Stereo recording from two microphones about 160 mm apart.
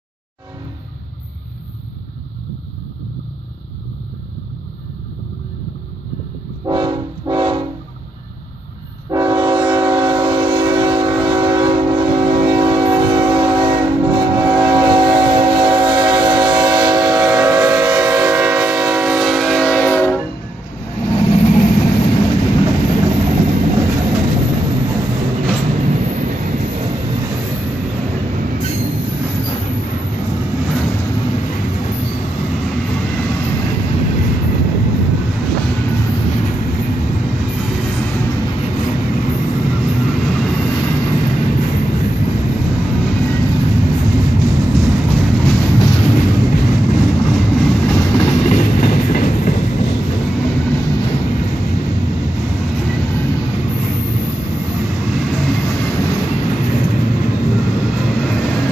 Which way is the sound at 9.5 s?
30° right (ahead or behind).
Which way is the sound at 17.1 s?
10° right (ahead or behind).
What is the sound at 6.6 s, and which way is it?
Train, 30° right (ahead or behind).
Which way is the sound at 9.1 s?
20° right (ahead or behind).